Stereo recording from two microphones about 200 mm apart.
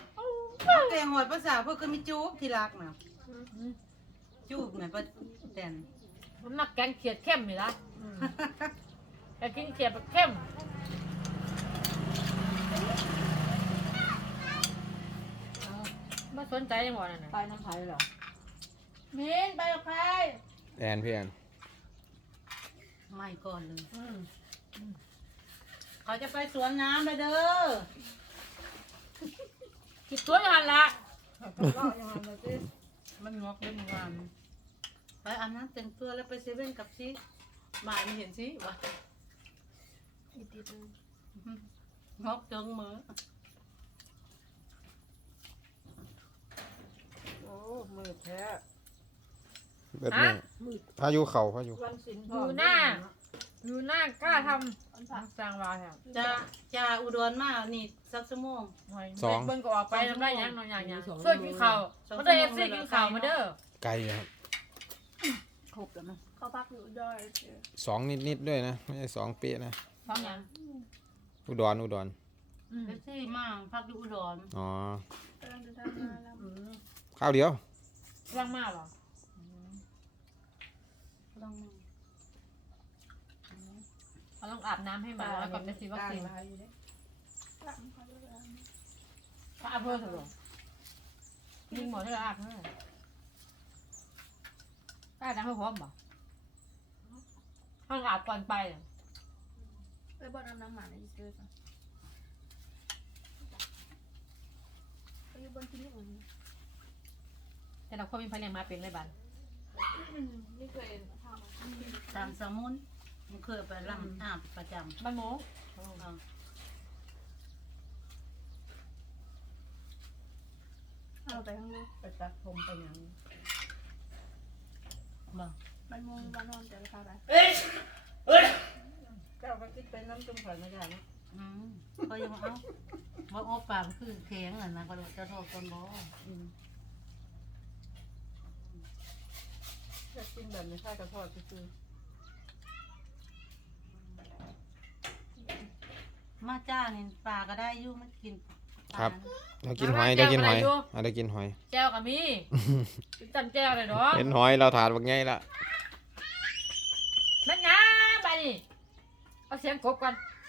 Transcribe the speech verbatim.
แต่งหอดภาษาเพื่อก็มีจูบที่รักนะจูบนะป้าแตนมันมักแกงเขียดเข้มอยู่ละแต่กินเขียดแบบเข้มไม่สนใจยังหมดน่ะไปน้ำไผ่เหรอมิ้นไปกับใครแอนพี่แอนไม่ก่อนเลยเขาจะไปสวนน้ำเลยเด้อจิตตัวยังไงละมันงอกเล่นวันไปอาบน้ำแต่งตัวแล้วไปเซเว่นกับซิบ่ายไม่เห็นซิวะงอกเจิงมือโอ้มือแท้เบ็ดมือพายุเข่าพายุอยู่หน้าอยู่หน้ากล้าทำจางวาแถวจะจะอุดรมากนี่สักชั่วโมงสองเบิ้งก็ออกไปทำได้ยังนอนอย่างยังช่วยกินข้าวมาเด้อเอฟซีกินข้าวมาเด้อไกลครับครบแล้วมั้ยเขาพักอยู่อุดรสองนิดๆด้วยนะไม่ใช่สองเป๊ะนะสองอย่างอุดรอุดรเอฟซีมากพักอยู่อุดรอ๋อข้าวเดียวร่างมากหรอร่างมากเราต้องอาบน้ำให้หมาแล้วก่อนจะฉีดวัคซีนถ้าอาบเพิ่มเถอะยิงหมดที่เราอาบเท่าไหร่ได้ดังเขาพร้อมป่ะห้องอาบก่อนไปไปบอลอาบน้ำหมาในซื้อป่ะไปบอลที่นี่อุ่นแต่เราควรมีพลังมาเป็นเลยบ้านไม่เคยทำตามสมุนมันเคยไปลำอาบประจำบ้านโมเอาไปข้างนอกไปตัดผมไปยังบ้านบ้านโมบ้านนอนแต่ละคาไรเอ้ยเอ้ยเจ้าก็คิดเป็นน้ำจุ่มข่อยไม่ได้นะอืมก็ยังเอาว่าโอ้ปามคือแข็งอ่ะนะก็จะโทษคนบ่จะกินแบบไม่ใช่กระทอดคือมาจ้านี่ปลาก็ได้ยุ่ไม่กินครับเรากินหอยเรากินหอยเรากินหอยแก้วกับมีจำแก้วเลยเนาะเห็นหอยเราถาดแบบไงล่ะนั่นไงไปนี่เอาเสียงกบกัน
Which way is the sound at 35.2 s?
5° right (ahead or behind).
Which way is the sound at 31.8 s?
10° left (ahead or behind).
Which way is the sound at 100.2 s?
10° left (ahead or behind).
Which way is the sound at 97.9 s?
5° right (ahead or behind).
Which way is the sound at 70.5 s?
5° right (ahead or behind).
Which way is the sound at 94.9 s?
5° left (ahead or behind).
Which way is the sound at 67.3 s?
20° right (ahead or behind).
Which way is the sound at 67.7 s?
Centre (ahead or behind).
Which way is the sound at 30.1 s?
5° right (ahead or behind).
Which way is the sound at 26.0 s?
Centre (ahead or behind).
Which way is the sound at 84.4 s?
5° right (ahead or behind).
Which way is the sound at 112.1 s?
Centre (ahead or behind).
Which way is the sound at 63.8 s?
5° left (ahead or behind).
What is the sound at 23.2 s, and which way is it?
Speech, centre (ahead or behind).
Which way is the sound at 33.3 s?
Centre (ahead or behind).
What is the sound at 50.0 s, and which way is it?
Speech, 5° right (ahead or behind).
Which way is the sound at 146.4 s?
5° left (ahead or behind).